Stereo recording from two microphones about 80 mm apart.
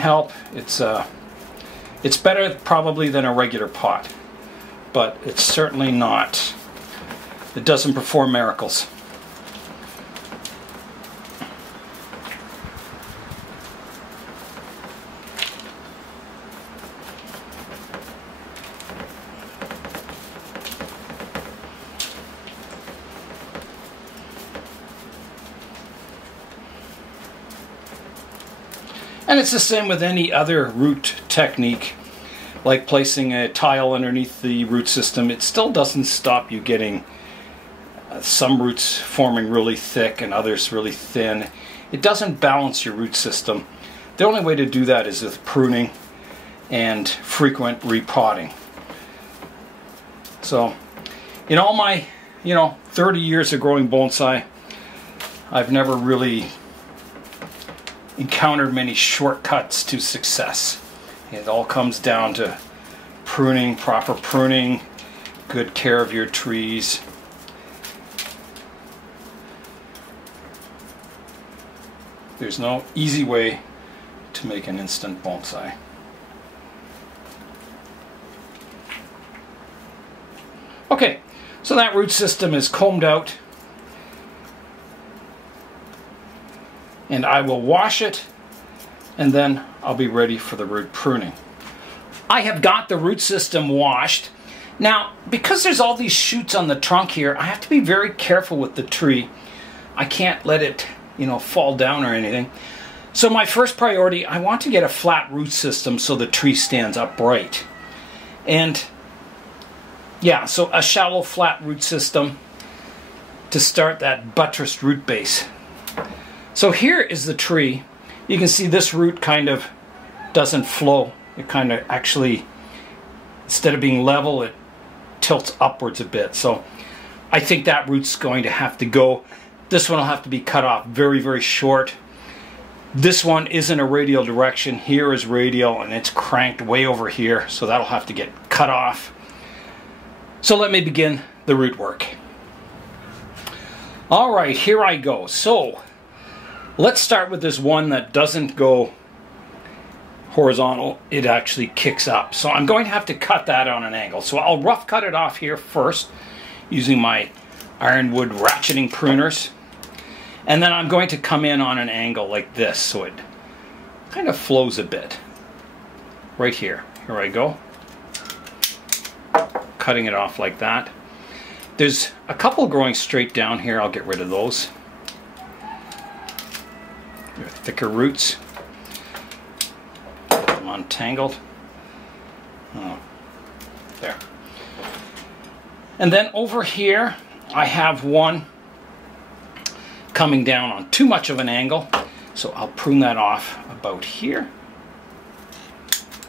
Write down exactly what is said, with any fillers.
help. It's uh, it's better probably than a regular pot, but it's certainly not. It doesn't perform miracles. And it's the same with any other root technique, like placing a tile underneath the root system. It still doesn't stop you getting uh, some roots forming really thick and others really thin. It doesn't balance your root system. The only way to do that is with pruning and frequent repotting. So, in all my, you know, thirty years of growing bonsai, I've never really encountered many shortcuts to success. It all comes down to pruning, proper pruning, good care of your trees. There's no easy way to make an instant bonsai. Okay, so that root system is combed out. And I will wash it, and then I'll be ready for the root pruning. I have got the root system washed. Now, because there's all these shoots on the trunk here, I have to be very careful with the tree. I can't let it, you know, fall down or anything. So my first priority, I want to get a flat root system so the tree stands upright. And yeah, so a shallow flat root system to start that buttressed root base. So here is the tree. You can see this root kind of doesn't flow. It kind of actually, instead of being level, it tilts upwards a bit. So I think that root's going to have to go. This one will have to be cut off very, very short. This one isn't a radial direction. Here is radial, and it's cranked way over here. So that'll have to get cut off. So let me begin the root work. All right, here I go. So let's start with this one that doesn't go horizontal. It actually kicks up. So I'm going to have to cut that on an angle. So I'll rough cut it off here first using my ironwood ratcheting pruners. And then I'm going to come in on an angle like this so it kind of flows a bit. Right here. Here I go. Cutting it off like that. There's a couple growing straight down here. I'll get rid of those. They're thicker roots. Get them untangled. Oh, there. And then over here, I have one coming down on too much of an angle. So I'll prune that off about here.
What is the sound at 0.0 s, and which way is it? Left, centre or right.
Speech, centre.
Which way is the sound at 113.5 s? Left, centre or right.
Centre.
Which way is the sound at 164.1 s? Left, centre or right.
Centre.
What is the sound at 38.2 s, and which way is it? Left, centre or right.
Speech, centre.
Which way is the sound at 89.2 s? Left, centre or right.
Centre.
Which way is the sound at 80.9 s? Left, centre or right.
Centre.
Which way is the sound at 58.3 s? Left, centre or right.
Centre.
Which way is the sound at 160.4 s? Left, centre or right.
Centre.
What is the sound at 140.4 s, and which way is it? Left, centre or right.
Speech, centre.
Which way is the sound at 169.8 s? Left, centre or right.
Centre.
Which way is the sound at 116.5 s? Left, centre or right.
Centre.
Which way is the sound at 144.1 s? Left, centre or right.
Centre.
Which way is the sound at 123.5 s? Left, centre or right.
Centre.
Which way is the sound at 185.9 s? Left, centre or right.
Centre.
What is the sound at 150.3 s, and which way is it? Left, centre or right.
Speech, centre.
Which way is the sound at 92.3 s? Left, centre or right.
Centre.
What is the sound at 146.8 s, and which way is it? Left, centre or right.
Speech, centre.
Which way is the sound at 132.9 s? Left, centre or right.
Centre.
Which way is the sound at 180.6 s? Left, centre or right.
Centre.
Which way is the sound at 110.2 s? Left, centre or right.
Centre.